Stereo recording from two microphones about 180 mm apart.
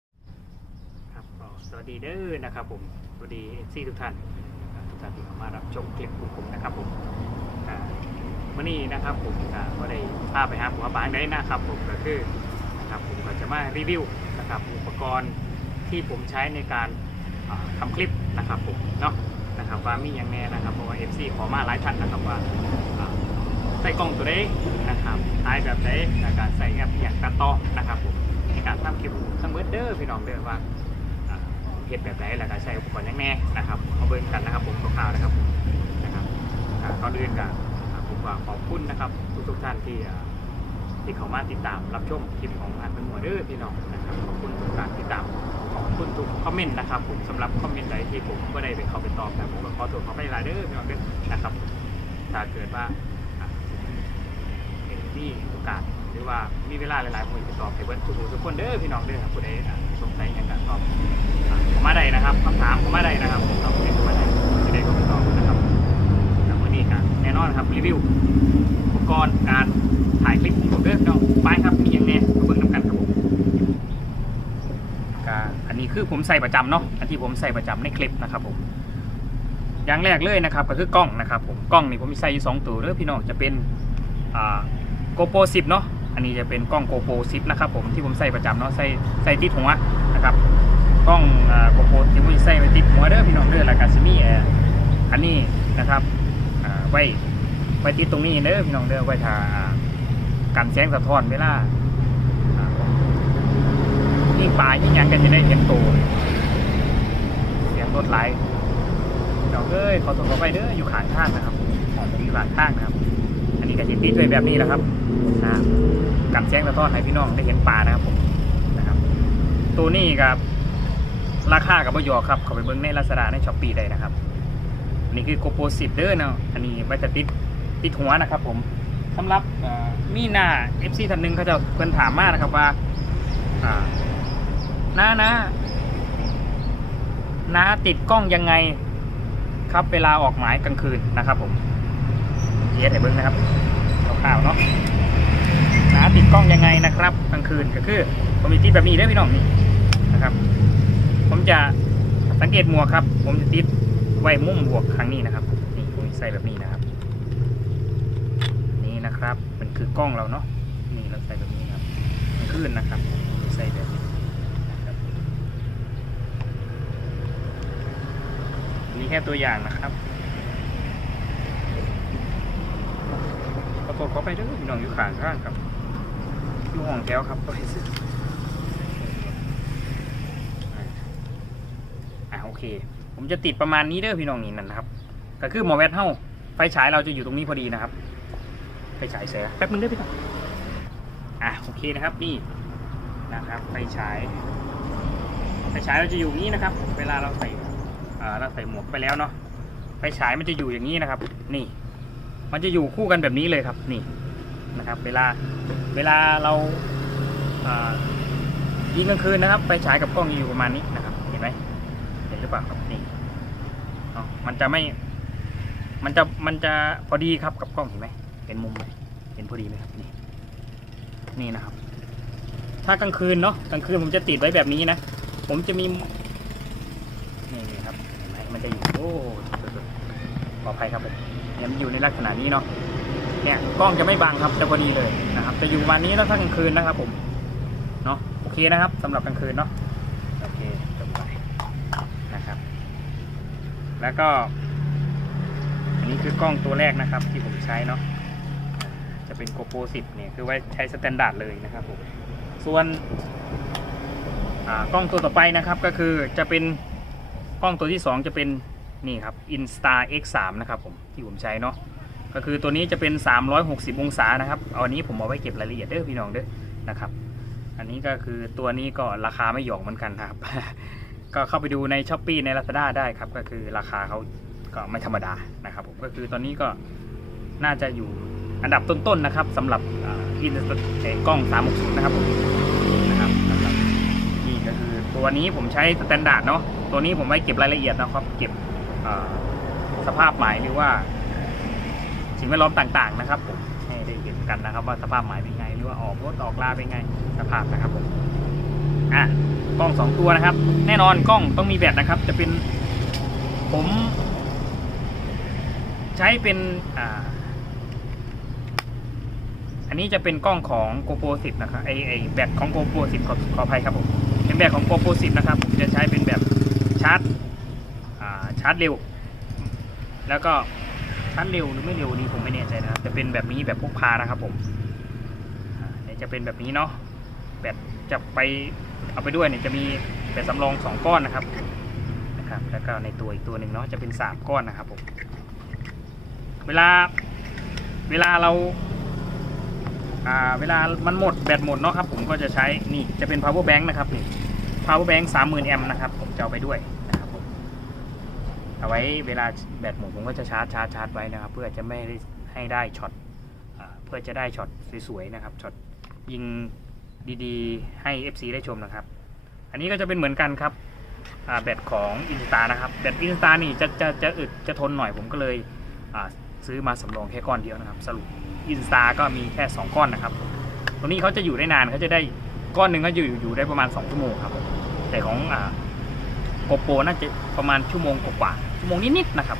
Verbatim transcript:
ครับสวัสดีเด้อนะครับผมสวัสดีเอฟซีทุกท่านทุกท่านที่เข้ามารับชมคลิปของผมนะครับผมวันนี้นะครับผมก็ได้พาไปหาหัวปลาได้นะครับผมก็คือนะครับผมก็จะมารีวิวนะครับอุปกรณ์ที่ผมใช้ในการทำคลิปนะครับผมเนาะนะครับว่ามีอย่างแน่นะครับเพราะว่า เอฟ ซี ขอมาหลายท่านนะครับว่าใส่กล้องตัวนี้นะครับถ่ายแบบไหนในการใส่แอปอย่างตัดต่อนะครับผมในการทำคลิปทั้งหมดเด้อพี่น้องเด้อว่าเห็นแบบไหนแล้วก็ใช้อุปกรณ์อย่างแน่นะครับเอาเบิ่งกันนะครับผมคร่าวๆนะครับนะครับก่อนอื่นกันผมก็ขอบคุณนะครับทุกๆท่านที่ที่เข้ามาติดตามรับชมคลิปของงานเป็นหัวเด้อพี่น้องนะครับขอบคุณทุกการติดตามขอบคุณทุกคอมเมนต์นะครับผมสำหรับคอมเมนต์ใดที่ผมก็ได้ไปเข้าไปตอบแต่ผมก็ขอตัวขอไปหลายเด้อพี่น้องเด้อนะครับถ้าเกิดว่ามีโอกาสหรือว่ามีเวลาหลายๆคนจะตอบให้เบิร์ดทุกคนเด้อพี่น้องเด้อผู้ใดสงสัยอย่างการตอบผมมาได้นะครับคำถามผมมาได้นะครับตอบเป็นมาได้ที่ได้ก็ไปตอบนะครับแล้ววันนี้กันแน่นอนครับรีวิวอุปกรณ์การถ่ายคลิปผมเด้อน้องไปครับมีอย่างแน่มาเบิ่งน้ำกันครับผมอันนี้คือผมใส่ประจำเนาะอันที่ผมใส่ประจำในคลิปนะครับผมอย่างแรกเลยนะครับก็คือกล้องนะครับผมกล้องนี่ผมมีใส่อยู่สองตัวเด้อพี่น้องจะเป็นโกโปรสิบเนาะอันนี้จะเป็นกล้องโกโปรสิบนะครับผมที่ผมใส่ประจำเนาะใส่ใส่ติดหัวนะครับกล้องโกโปรที่ผมใส่ไว้ติดหัวเด้อพี่น้องเด้อแล้วก็ซิมี่อันนี้นะครับไว้ไว้ติดตรงนี้เด้อพี่น้องเด้อไว้ทากันแสงสะท้อนเวลายิ่งปลายยิ่งยังกันจะได้เห็นตัวเสียงรถไหลเดี๋ยวเอ้ยขอตัวไปเด้ออยู่ข้างข้างนะครับของผมอยู่ข้างข้างนะครับอันนี้ก็จะติดด้วยแบบนี้แหละครับนะกันแสงสะท้อนให้พี่น้องได้เห็นปลานะครับผมนะครับตัวนี้ครับราคากับประโยชน์ครับเขาไปเบิ้งในลาซาด้าในช้อปปี้ได้นะครับอันนี้คือโกโปรสิบเด้อเนาะอันนี้ไว้จะติดติดหัวนะครับผมสำหรับมีหน้า เอฟ ซี ท่านหนึ่งเขาจะเพิ่นถามมานะครับว่าน้าน้าน้าติดกล้องยังไงครับเวลาออกหมายกลางคืนนะครับผมเย็ดให้เบิ้งนะครับข่าวเนาะน้าติดกล้องยังไงนะครับกลางคืนก็คือผมมีติดแบบนี้ด้วยพี่น้องนี่นะครับผมจะสังเกตหมวกครับผมจะติดไว้มุมบวกครั้งนี้นะครับนี่ผมใส่แบบนี้นะครับนี่นะครับมันคือกล้องเราเนาะนี่เราใส่แบบนี้ครับกลางคืนนะครับใส่แบบนี้นะครับนี่แค่ตัวอย่างนะครับขอโทษขอไปเด้อพี่น้องอยู่ข้างข้างครับอยู่ห้องแถวครับตัวที่ซื้ออ่าโอเคผมจะติดประมาณนี้เด้อพี่น้องนี่นั่นนะครับก็คือหมอแวดเฮ้าไฟฉายเราจะอยู่ตรงนี้พอดีนะครับไฟฉายเสียแป๊บนึงเด้อพี่น้องอ่าโอเคนะครับนี่นะครับไฟฉายไฟฉายเราจะอยู่นี้นะครับเวลาเราใส่อ่าเราใส่หมวกไปแล้วเนาะไฟฉายมันจะอยู่อย่างนี้นะครับนี่ มันจะอยู่คู่กันแบบนี้เลยครับนี่นะครับเวลาเวลาเรายิงกลางคืนนะครับไฟฉายกับกล้องอยู่ประมาณนี้นะครับเห็นไหมเห็นหรือเปล่าครับนี่มันจะไม่มันจะมันจะพอดีครับกับกล้องเห็นไหมเห็นมุมไหมเห็นพอดีไหมครับนี่นี่นะครับถ้ากลางคืนเนาะกลางคืนผมจะติดไว้แบบนี้นะผมจะมีนี่ครับเห็นไหมมันจะอยู่โอ้ปลอดภัยครับเนี่ยมันอยู่ในลักษณะนี้เนาะเนี่ยกล้องจะไม่บังครับจะพอดีเลยนะครับจะอยู่วันนี้แล้วถ้ากลางคืนนะครับผมเนาะโอเคนะครับสำหรับกลางคืนเนาะโอเคจบไปนะครับแล้วก็อันนี้คือกล้องตัวแรกนะครับที่ผมใช้เนาะจะเป็น โกโปร สิบเนี่ยคือไว้ใช้สแตนดาร์ดเลยนะครับผมส่วนกล้องตัวต่อไปนะครับก็คือจะเป็นกล้องตัวที่สองจะเป็นนี่ครับ Instax เอ็กซ์ สาม นะครับผมที่ผมใช้เนาะก็คือตัวนี้จะเป็นสามร้อยหกสิบองศานะครับเอาอันนี้ผมเอาไว้เก็บรายละเอียดเด้อพี่น้องเด้อนะครับอันนี้ก็คือตัวนี้ก็ราคาไม่หยอกเหมือนกันครับ ก็เข้าไปดูใน ช้อปปี้ ใน ลาซาด้า ได้ครับก็คือราคาเขาก็ไม่ธรรมดานะครับผมก็คือตอนนี้ก็น่าจะอยู่อันดับต้นๆนะครับสำหรับอินกล้องสามหกศูนย์นะครับผมนะครับนี่ก็คือตัวนี้ผมใช้สแตนดาร์ดเนาะตัวนี้ผมไว้เก็บรายละเอียดนะครับเก็บสภาพหมายหรือว่าสิ่งแวดล้อมต่างๆนะครับผมให้ได้เห็นกันนะครับว่าสภาพหมายเป็นไงหรือว่าออกรถออกลาเป็นไงสภาพนะครับผมอ่ะกล้องสองตัวนะครับแน่นอนกล้องต้องมีแบตนะครับจะเป็นผมใช้เป็นอ่าอันนี้จะเป็นกล้องของ โกโปร สิบนะครับไอไอแบตของ โกโปร สิบขอขออภัยครับผมเป็นแบตของ โกโปร สิบนะครับผมจะใช้เป็นแบบชาร์จอ่าชาร์จเร็วแล้วก็ชาร์จเร็วหรือไม่เร็วนี้ผมไม่แน่ใจนะครับจะเป็นแบบนี้แบบพกพานะครับผมเนี่ยจะเป็นแบบนี้เนาะแบตจะไปเอาไปด้วยเนี่ยจะมีแบตสำรองสองก้อนนะครับนะครับแล้วก็ในตัวอีกตัวหนึ่งเนาะจะเป็นสามก้อนนะครับผมเวลาเวลาเราอ่าเวลามันหมดแบตหมดเนาะครับผมก็จะใช้นี่จะเป็น power bank นะครับนี่ power bank สามหมื่นแอมป์นะครับผมจะเอาไปด้วยนะครับผมเอาไว้เวลาแบตหมดผมก็จะชาร์จชาร์จชาร์จไว้นะครับเพื่อจะไม่ได้ให้ได้ช็อตเพื่อจะได้ช็อตสวยๆนะครับช็อตยิงดีๆให้ เอฟ ซี ได้ชมนะครับอันนี้ก็จะเป็นเหมือนกันครับแบตของ Instax นะครับแบต Instax นี่จะจะจะอึดจะทนหน่อยผมก็เลยซื้อมาสำรองแค่ก้อนเดียวนะครับสรุปInstax ก็มีแค่สองก้อนนะครับตัวนี้เขาจะอยู่ได้นานเขาจะได้ก้อนหนึ่งก็อยู่อยู่ได้ประมาณสองชั่วโมงครับแต่ของโกโปรน่าจะประมาณชั่วโมงกว่าชั่วโมงนิดๆนะครับ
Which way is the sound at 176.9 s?
10° right (ahead or behind).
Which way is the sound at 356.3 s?
5° right (ahead or behind).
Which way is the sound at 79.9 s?
5° right (ahead or behind).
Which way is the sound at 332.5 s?
5° right (ahead or behind).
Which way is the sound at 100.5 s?
15° right (ahead or behind).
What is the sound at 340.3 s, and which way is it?
Speech, 10° right (ahead or behind).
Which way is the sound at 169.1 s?
10° right (ahead or behind).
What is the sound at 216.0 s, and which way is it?
Speech, 5° right (ahead or behind).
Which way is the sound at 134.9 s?
15° right (ahead or behind).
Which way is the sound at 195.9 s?
10° right (ahead or behind).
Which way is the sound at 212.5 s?
5° right (ahead or behind).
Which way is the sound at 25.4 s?
5° right (ahead or behind).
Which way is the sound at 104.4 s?
15° right (ahead or behind).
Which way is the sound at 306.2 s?
10° right (ahead or behind).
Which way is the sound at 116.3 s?
20° right (ahead or behind).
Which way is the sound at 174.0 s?
5° right (ahead or behind).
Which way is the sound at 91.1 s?
15° right (ahead or behind).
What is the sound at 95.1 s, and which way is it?
Speech, 15° right (ahead or behind).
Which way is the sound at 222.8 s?
25° right (ahead or behind).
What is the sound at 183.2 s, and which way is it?
Speech, 10° right (ahead or behind).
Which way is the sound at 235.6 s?
20° right (ahead or behind).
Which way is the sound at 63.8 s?
25° left (ahead or behind).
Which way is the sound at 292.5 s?
15° right (ahead or behind).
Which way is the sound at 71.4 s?
5° right (ahead or behind).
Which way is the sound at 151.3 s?
10° right (ahead or behind).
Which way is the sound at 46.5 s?
5° right (ahead or behind).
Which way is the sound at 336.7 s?
5° right (ahead or behind).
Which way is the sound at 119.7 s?
15° right (ahead or behind).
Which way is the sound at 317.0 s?
5° right (ahead or behind).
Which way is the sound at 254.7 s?
20° right (ahead or behind).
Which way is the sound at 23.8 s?
5° right (ahead or behind).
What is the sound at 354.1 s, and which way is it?
Speech, 5° right (ahead or behind).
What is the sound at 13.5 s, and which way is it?
Speech, 5° right (ahead or behind).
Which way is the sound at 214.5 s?
10° right (ahead or behind).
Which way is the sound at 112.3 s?
15° right (ahead or behind).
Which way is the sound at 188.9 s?
20° right (ahead or behind).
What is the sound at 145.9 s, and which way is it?
Speech, 15° right (ahead or behind).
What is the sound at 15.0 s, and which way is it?
Speech, 5° right (ahead or behind).